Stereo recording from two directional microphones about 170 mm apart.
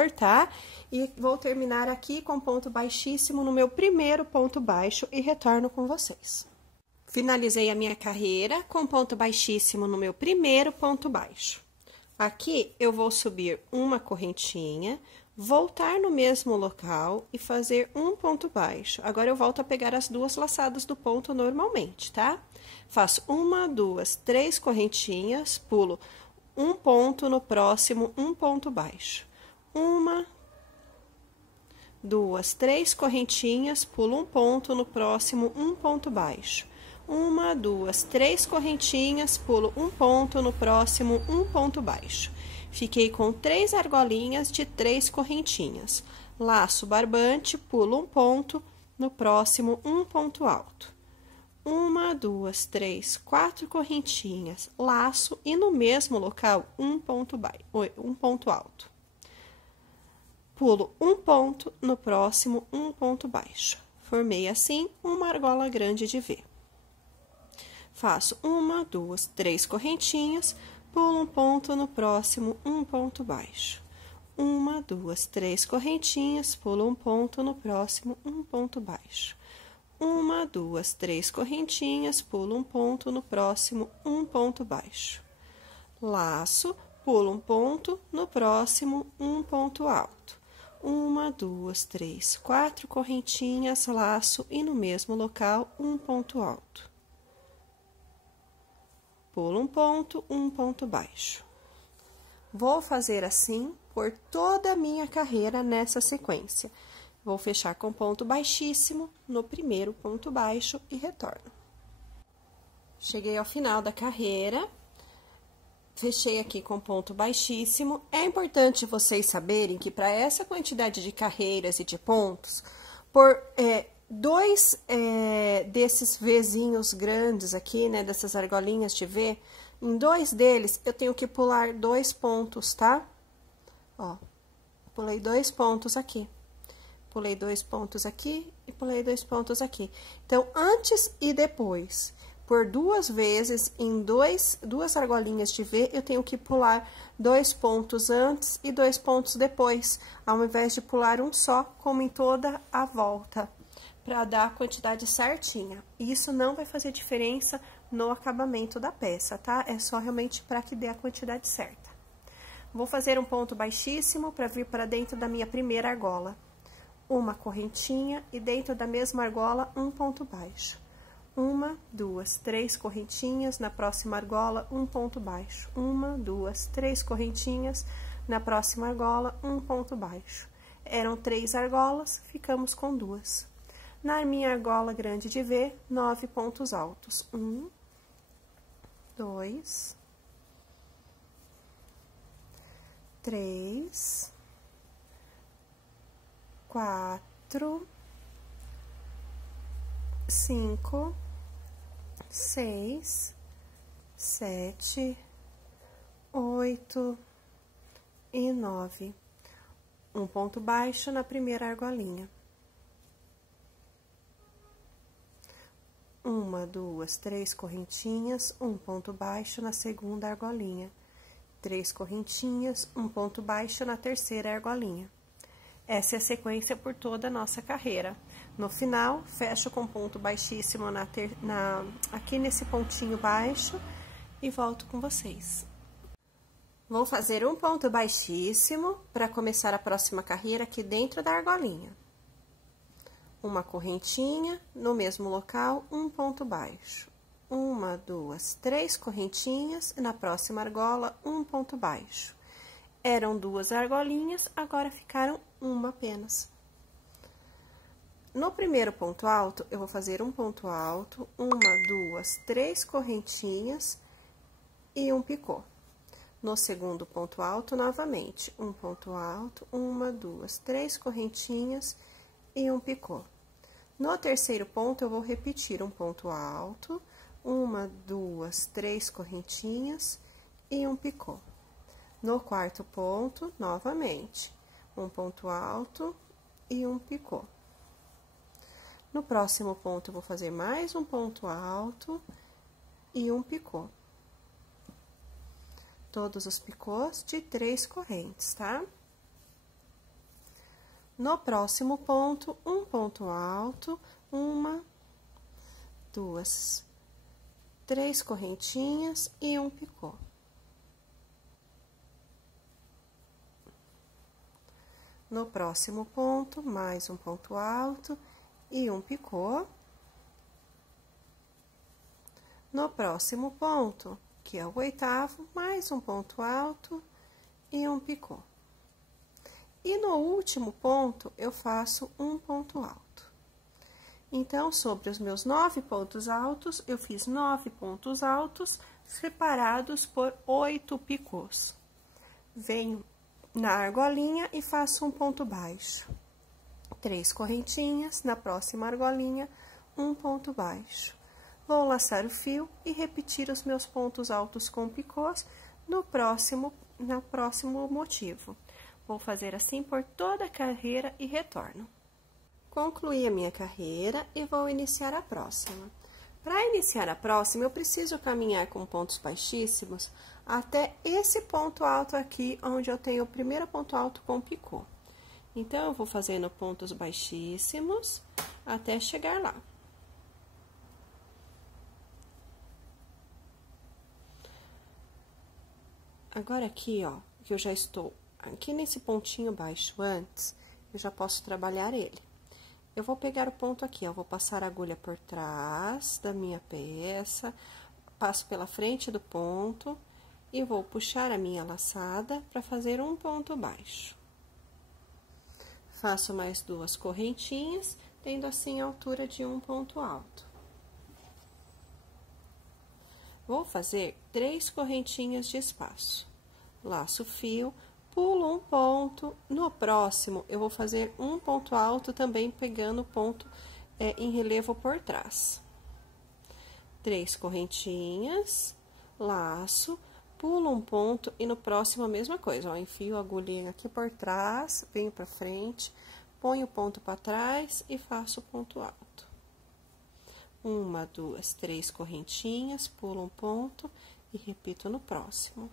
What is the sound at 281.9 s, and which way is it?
Speech, 20° left (ahead or behind).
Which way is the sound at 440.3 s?
35° left (ahead or behind).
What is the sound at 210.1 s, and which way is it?
Speech, 15° left (ahead or behind).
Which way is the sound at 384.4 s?
35° left (ahead or behind).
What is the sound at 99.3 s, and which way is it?
Speech, 40° left (ahead or behind).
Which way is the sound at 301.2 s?
20° left (ahead or behind).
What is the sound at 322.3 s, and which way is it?
Speech, 20° left (ahead or behind).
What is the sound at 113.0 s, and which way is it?
Speech, 20° left (ahead or behind).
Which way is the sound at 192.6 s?
15° left (ahead or behind).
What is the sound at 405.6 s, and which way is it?
Speech, 20° left (ahead or behind).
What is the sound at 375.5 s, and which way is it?
Speech, 30° left (ahead or behind).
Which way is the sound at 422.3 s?
30° left (ahead or behind).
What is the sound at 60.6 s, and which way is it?
Speech, 45° left (ahead or behind).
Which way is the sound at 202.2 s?
15° left (ahead or behind).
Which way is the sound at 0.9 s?
20° left (ahead or behind).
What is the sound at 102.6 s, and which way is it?
Speech, 15° left (ahead or behind).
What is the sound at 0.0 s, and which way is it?
Speech, 30° left (ahead or behind).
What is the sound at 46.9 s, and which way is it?
Speech, 40° left (ahead or behind).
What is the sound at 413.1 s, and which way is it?
A woman's voice, 30° left (ahead or behind).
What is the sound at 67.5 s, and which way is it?
Speech, 35° left (ahead or behind).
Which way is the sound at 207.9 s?
15° left (ahead or behind).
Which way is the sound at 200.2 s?
15° left (ahead or behind).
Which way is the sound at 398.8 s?
30° left (ahead or behind).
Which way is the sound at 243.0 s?
20° left (ahead or behind).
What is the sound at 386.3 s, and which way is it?
A woman's voice, 35° left (ahead or behind).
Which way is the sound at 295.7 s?
20° left (ahead or behind).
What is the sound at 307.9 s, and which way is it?
Speech, 25° left (ahead or behind).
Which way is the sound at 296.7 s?
20° left (ahead or behind).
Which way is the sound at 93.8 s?
35° left (ahead or behind).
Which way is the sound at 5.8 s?
25° left (ahead or behind).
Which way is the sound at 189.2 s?
15° left (ahead or behind).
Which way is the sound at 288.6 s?
20° left (ahead or behind).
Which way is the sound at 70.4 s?
40° left (ahead or behind).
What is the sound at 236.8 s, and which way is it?
A woman's voice, 20° left (ahead or behind).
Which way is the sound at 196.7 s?
15° left (ahead or behind).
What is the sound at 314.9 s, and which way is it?
Speech, 20° left (ahead or behind).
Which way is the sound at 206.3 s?
15° left (ahead or behind).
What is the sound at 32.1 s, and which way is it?
A woman's voice, 40° left (ahead or behind).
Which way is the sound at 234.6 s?
5° left (ahead or behind).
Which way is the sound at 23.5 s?
40° left (ahead or behind).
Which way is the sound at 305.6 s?
25° left (ahead or behind).